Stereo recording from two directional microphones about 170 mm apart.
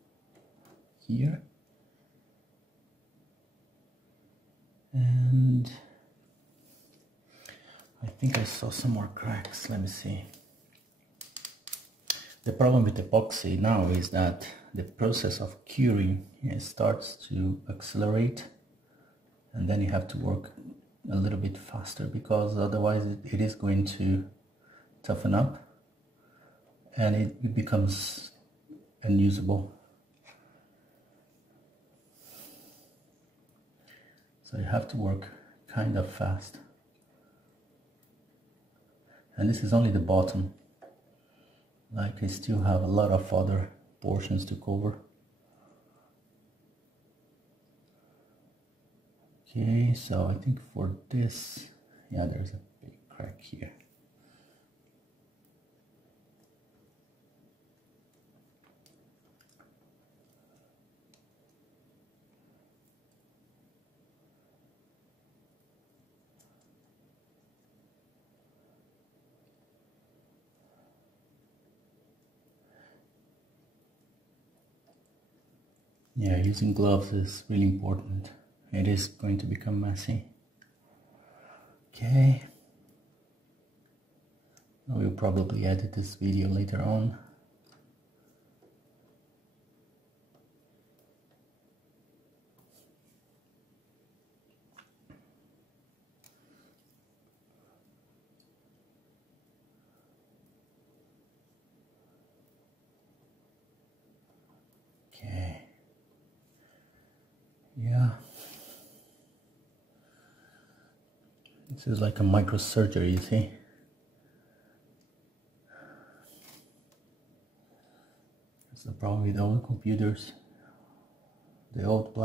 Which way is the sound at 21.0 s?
35° right (ahead or behind).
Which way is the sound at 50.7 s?
45° right (ahead or behind).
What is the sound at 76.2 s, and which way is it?
Speech, 50° right (ahead or behind).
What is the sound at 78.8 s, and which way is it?
Speech, 40° right (ahead or behind).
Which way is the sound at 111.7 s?
35° right (ahead or behind).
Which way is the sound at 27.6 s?
35° right (ahead or behind).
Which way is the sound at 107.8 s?
35° right (ahead or behind).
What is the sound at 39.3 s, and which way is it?
Speech, 35° right (ahead or behind).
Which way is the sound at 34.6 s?
35° right (ahead or behind).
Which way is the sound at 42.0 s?
35° right (ahead or behind).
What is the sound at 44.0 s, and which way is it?
Speech, 45° right (ahead or behind).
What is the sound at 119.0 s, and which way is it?
Speech, 30° right (ahead or behind).